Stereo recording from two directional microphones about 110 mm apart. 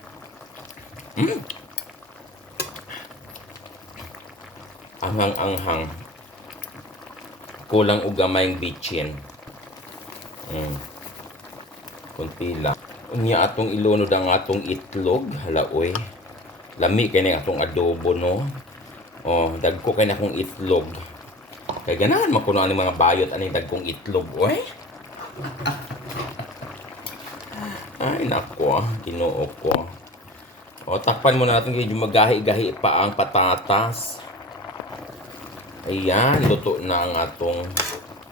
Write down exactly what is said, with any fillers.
Hmm. Anghang-anghang. Kulang og gamayng bitchin. Hmm. Kunti lang. Unya atong ilunod ang atong itlog. Hala, oy. Lami kay na atong adobo, no? Oh, dagko kay na akong itlog. Kaya ganahan makuno ang mga bayot ani dagkong itlog, oy. Ay, nako, Ginoo ko. O, takpan muna natin kaya magahi-gahi pa ang patatas. Ayan, luto na ang atong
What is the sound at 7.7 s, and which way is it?
Speech, 60° left (ahead or behind).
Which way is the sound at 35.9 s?
90° left.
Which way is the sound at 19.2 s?
90° left.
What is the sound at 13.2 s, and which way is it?
Speech, 90° left.